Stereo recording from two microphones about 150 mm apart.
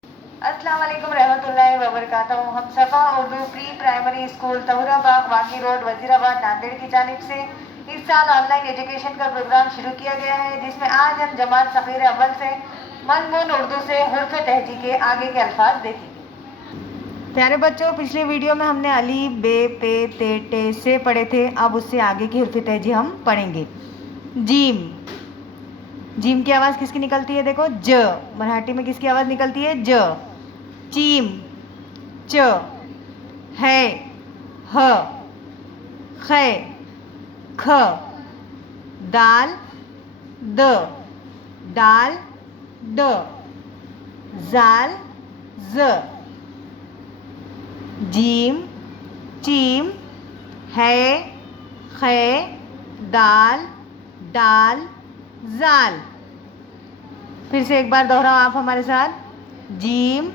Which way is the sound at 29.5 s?
70° left (ahead or behind).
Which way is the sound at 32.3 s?
25° left (ahead or behind).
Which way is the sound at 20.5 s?
70° left (ahead or behind).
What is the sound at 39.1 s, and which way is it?
A woman's voice, 75° left (ahead or behind).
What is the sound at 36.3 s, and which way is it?
A woman's voice, 75° left (ahead or behind).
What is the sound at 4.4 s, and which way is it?
A woman's voice, 15° left (ahead or behind).